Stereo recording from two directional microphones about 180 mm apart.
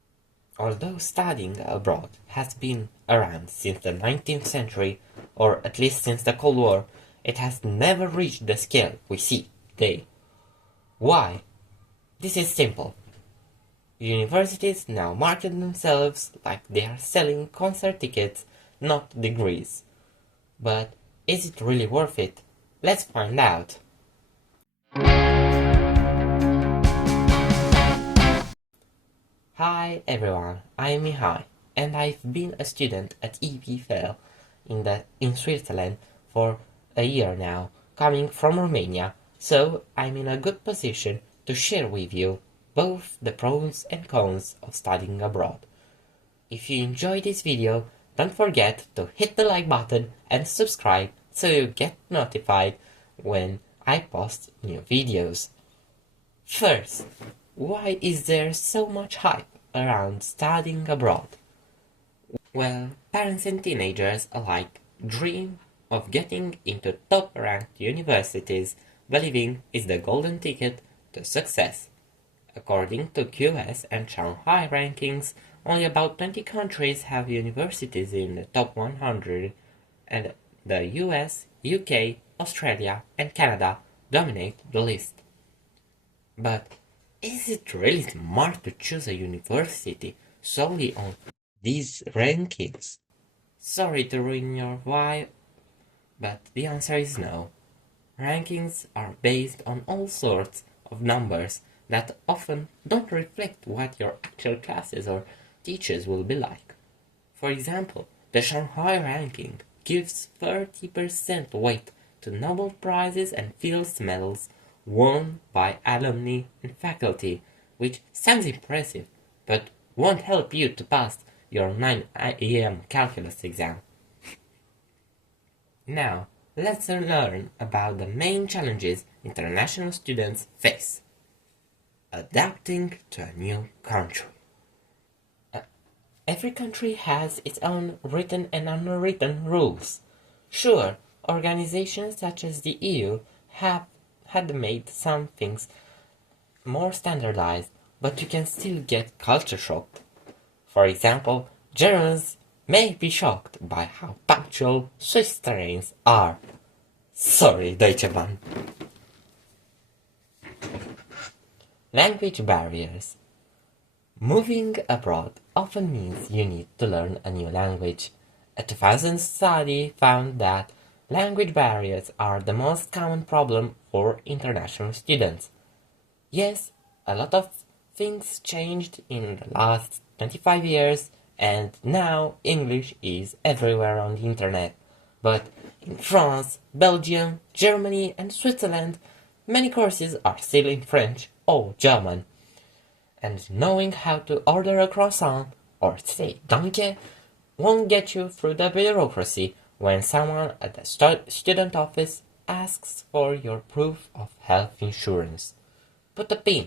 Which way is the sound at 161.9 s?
30° left (ahead or behind).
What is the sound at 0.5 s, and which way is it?
Speech, 40° left (ahead or behind).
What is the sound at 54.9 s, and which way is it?
Speech, 35° left (ahead or behind).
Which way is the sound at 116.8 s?
50° left (ahead or behind).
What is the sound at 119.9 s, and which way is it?
Speech, 50° left (ahead or behind).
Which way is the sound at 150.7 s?
30° left (ahead or behind).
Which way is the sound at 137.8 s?
30° left (ahead or behind).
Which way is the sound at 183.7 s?
30° left (ahead or behind).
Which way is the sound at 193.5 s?
30° left (ahead or behind).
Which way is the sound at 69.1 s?
45° left (ahead or behind).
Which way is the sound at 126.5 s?
50° left (ahead or behind).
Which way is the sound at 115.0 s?
50° left (ahead or behind).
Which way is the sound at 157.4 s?
40° left (ahead or behind).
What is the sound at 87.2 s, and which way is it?
Speech, 50° left (ahead or behind).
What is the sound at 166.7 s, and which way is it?
Speech, 30° left (ahead or behind).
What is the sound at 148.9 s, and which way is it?
Speech, 40° left (ahead or behind).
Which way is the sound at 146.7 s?
30° left (ahead or behind).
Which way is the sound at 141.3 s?
35° left (ahead or behind).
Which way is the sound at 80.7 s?
45° left (ahead or behind).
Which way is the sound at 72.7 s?
50° left (ahead or behind).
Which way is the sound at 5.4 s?
35° left (ahead or behind).